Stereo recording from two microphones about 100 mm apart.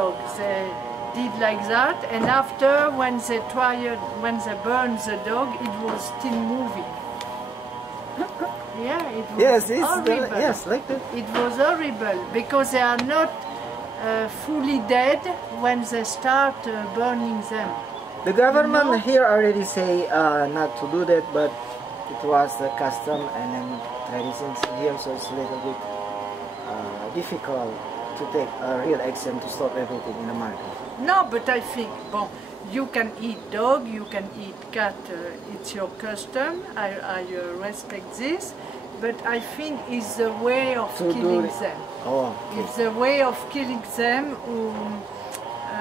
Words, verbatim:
They did like that, and after, when they tried, when they burned the dog, it was still moving. Yeah, it was yes, it's horrible. The, yes, like that. It was horrible because they are not uh, fully dead when they start uh, burning them. The government you know? here already say uh, not to do that, but it was the custom and then traditions here, so it's a little bit uh, difficult to take a real action to stop everything in the market. No, but I think, bon, you can eat dog, you can eat cat, uh, it's your custom, I, I uh, respect this, but I think it's the way of to killing them. Oh, okay. It's the way of killing them who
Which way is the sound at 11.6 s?
10° right (ahead or behind).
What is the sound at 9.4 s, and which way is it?
Speech, 20° left (ahead or behind).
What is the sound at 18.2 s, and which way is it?
Speech, 20° left (ahead or behind).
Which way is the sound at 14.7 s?
5° right (ahead or behind).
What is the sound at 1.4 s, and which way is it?
A woman's voice, 10° right (ahead or behind).